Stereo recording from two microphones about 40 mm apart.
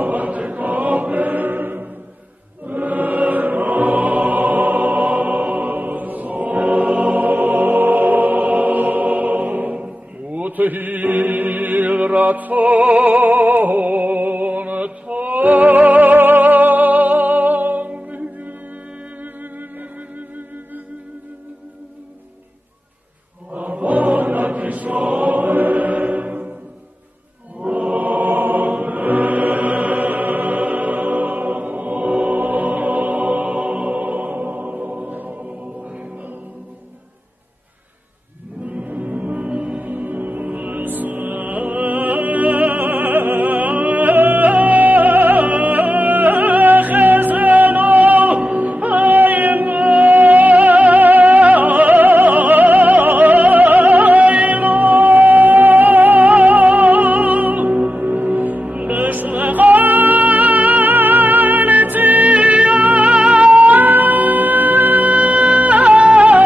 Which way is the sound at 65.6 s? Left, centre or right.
Right.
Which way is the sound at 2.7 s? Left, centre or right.
Right.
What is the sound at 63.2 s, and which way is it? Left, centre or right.
Music, right.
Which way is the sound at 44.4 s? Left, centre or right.
Right.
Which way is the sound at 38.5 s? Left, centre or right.
Right.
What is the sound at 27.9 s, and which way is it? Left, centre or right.
Music, right.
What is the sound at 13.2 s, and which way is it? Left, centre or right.
Music, right.